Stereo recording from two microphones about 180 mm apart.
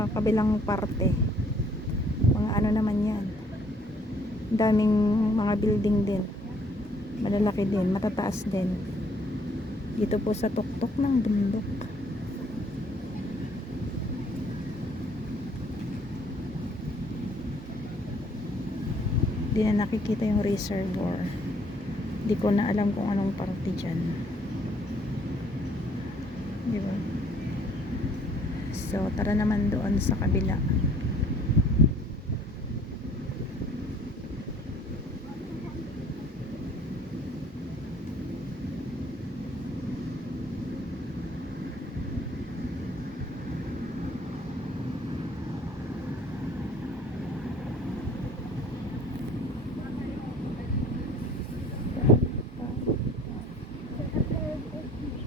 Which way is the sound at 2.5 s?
20° left (ahead or behind).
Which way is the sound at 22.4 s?
30° left (ahead or behind).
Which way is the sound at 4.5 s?
20° left (ahead or behind).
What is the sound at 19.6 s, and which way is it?
A woman's voice, 25° left (ahead or behind).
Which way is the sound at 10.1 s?
40° left (ahead or behind).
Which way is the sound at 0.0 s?
20° left (ahead or behind).